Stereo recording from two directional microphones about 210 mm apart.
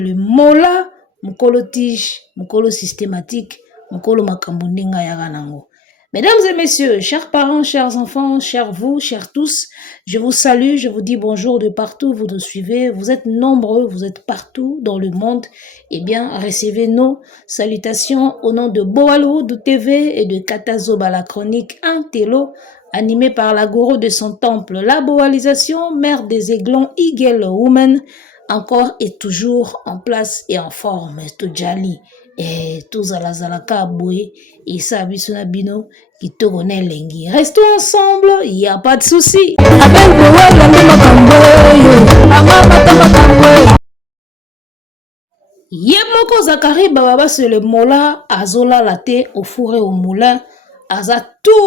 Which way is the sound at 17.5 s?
35° left (ahead or behind).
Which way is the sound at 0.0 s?
35° left (ahead or behind).